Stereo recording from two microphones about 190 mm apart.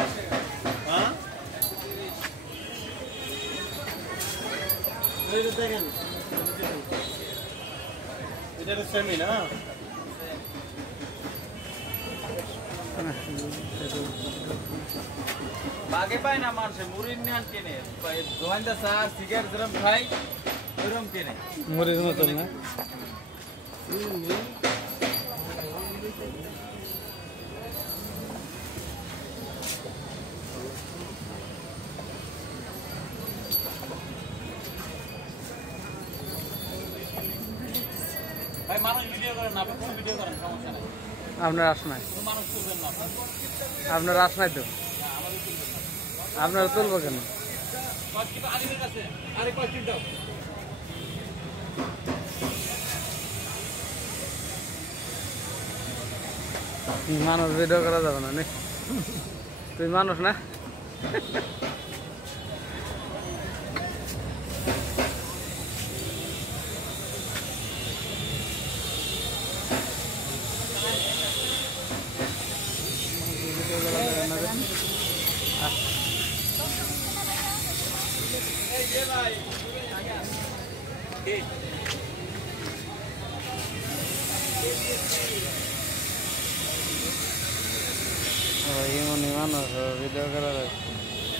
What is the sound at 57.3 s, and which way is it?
Speech, 15° left (ahead or behind).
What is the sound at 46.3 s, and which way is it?
Speech, 15° left (ahead or behind).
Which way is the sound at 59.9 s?
10° left (ahead or behind).